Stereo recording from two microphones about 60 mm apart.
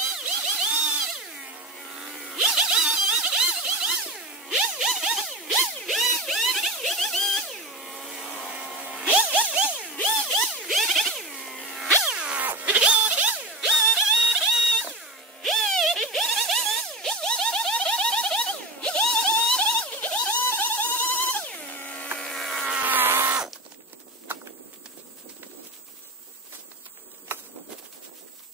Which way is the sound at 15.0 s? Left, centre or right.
Centre.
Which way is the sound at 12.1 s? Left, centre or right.
Centre.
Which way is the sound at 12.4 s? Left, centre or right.
Right.